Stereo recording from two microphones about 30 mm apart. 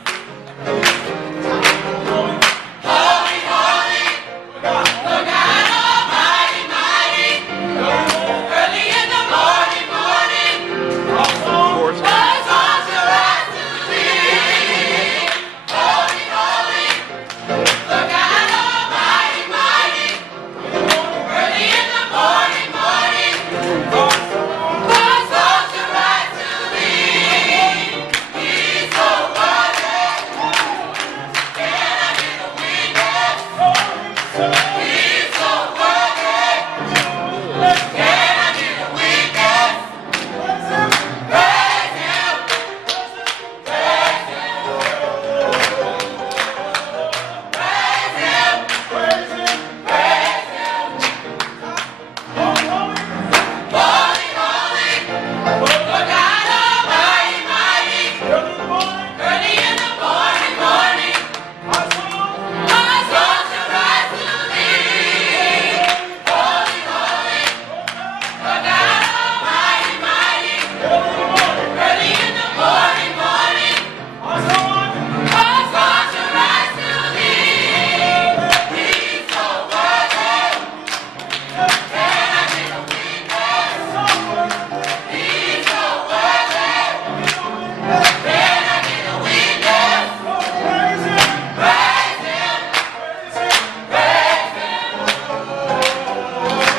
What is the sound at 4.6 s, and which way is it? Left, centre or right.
Choir, centre.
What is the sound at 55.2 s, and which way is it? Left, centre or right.
Music, right.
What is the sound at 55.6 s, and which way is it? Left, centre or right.
Music, centre.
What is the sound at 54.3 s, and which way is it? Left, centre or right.
Choir, centre.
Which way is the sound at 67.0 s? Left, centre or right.
Centre.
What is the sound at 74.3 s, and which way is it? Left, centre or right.
Music, centre.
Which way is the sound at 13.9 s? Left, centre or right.
Centre.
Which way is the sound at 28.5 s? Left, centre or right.
Centre.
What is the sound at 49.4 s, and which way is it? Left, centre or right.
Choir, centre.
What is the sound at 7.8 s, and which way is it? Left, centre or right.
Music, centre.